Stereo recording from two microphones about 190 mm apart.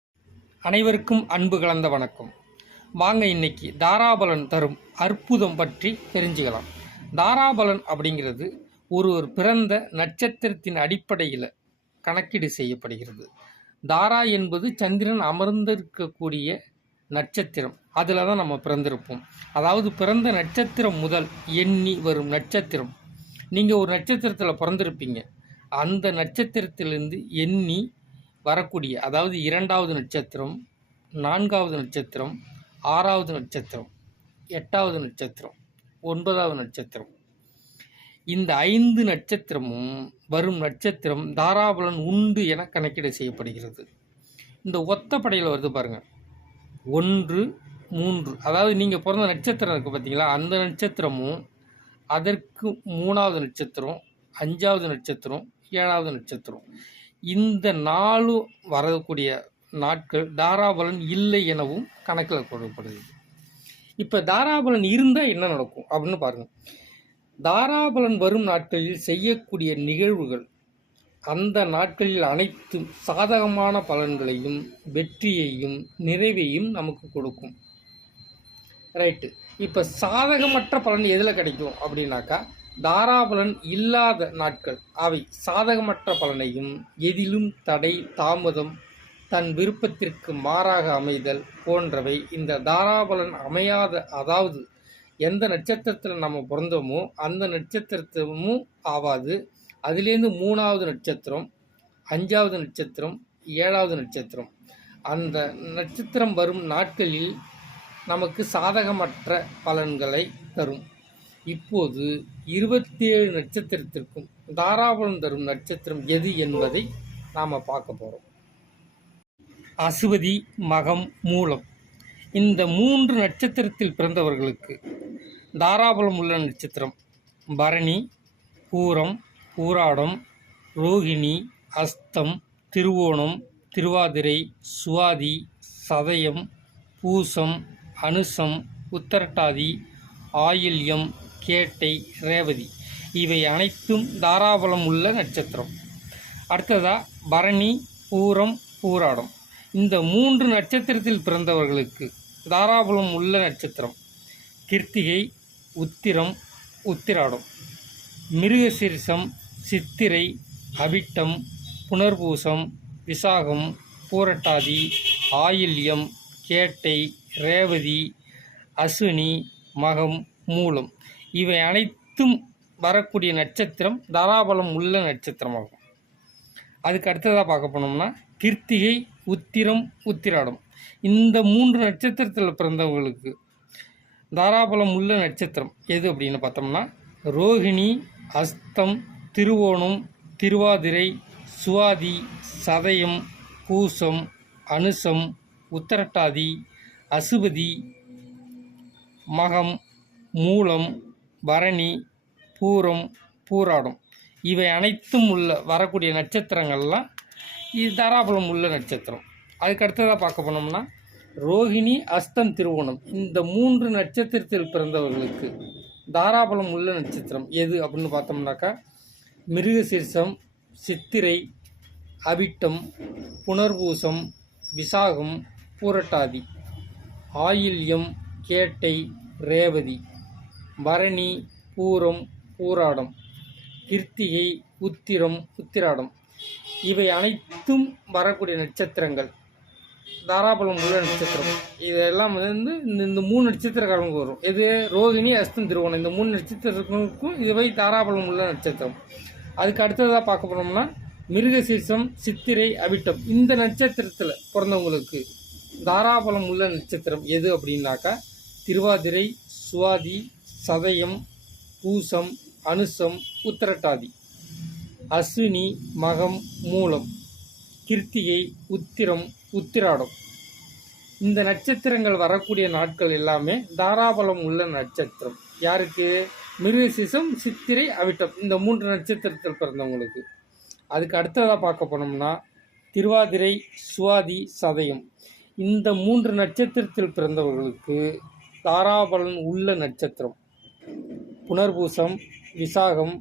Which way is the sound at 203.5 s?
40° right (ahead or behind).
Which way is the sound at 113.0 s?
20° right (ahead or behind).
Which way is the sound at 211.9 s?
20° right (ahead or behind).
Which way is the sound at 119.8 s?
35° right (ahead or behind).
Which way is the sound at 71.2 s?
20° right (ahead or behind).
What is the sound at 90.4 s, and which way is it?
Speech, 20° right (ahead or behind).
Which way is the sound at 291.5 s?
15° right (ahead or behind).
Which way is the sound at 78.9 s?
20° right (ahead or behind).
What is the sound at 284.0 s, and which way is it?
Speech, 20° right (ahead or behind).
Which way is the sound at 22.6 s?
30° right (ahead or behind).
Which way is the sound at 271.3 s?
20° right (ahead or behind).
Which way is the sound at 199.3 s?
40° right (ahead or behind).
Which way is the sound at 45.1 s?
30° right (ahead or behind).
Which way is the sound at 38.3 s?
30° right (ahead or behind).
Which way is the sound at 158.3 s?
40° right (ahead or behind).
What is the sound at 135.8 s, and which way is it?
Speech, 35° right (ahead or behind).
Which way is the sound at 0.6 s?
30° right (ahead or behind).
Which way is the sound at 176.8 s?
40° right (ahead or behind).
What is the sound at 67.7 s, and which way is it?
Speech, 20° right (ahead or behind).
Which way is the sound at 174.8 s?
35° right (ahead or behind).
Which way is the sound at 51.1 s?
15° right (ahead or behind).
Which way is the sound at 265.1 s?
25° right (ahead or behind).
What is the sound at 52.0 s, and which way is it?
Speech, 30° right (ahead or behind).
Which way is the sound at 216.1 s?
20° right (ahead or behind).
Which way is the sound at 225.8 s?
25° right (ahead or behind).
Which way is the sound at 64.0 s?
20° right (ahead or behind).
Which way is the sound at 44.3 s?
25° right (ahead or behind).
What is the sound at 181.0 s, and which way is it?
A woman's voice, 35° right (ahead or behind).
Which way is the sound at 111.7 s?
20° right (ahead or behind).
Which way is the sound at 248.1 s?
15° right (ahead or behind).